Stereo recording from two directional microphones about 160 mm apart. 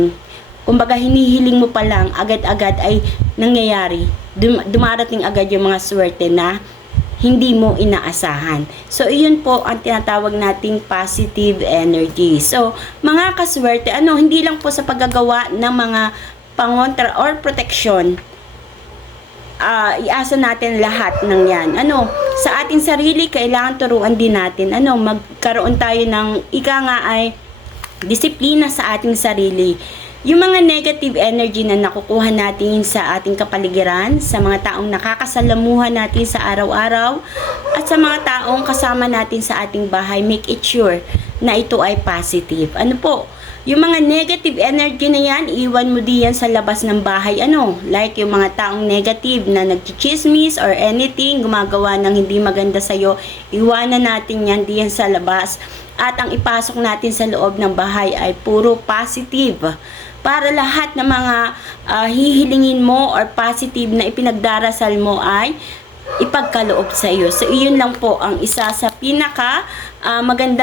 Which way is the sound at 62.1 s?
40° left (ahead or behind).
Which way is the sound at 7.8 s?
15° right (ahead or behind).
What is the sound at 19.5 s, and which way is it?
A woman's voice, 15° right (ahead or behind).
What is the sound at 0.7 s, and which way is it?
A woman's voice, 20° right (ahead or behind).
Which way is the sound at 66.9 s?
40° left (ahead or behind).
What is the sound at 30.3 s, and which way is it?
A woman's voice, 20° right (ahead or behind).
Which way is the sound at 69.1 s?
15° right (ahead or behind).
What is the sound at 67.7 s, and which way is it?
A woman's voice, 15° right (ahead or behind).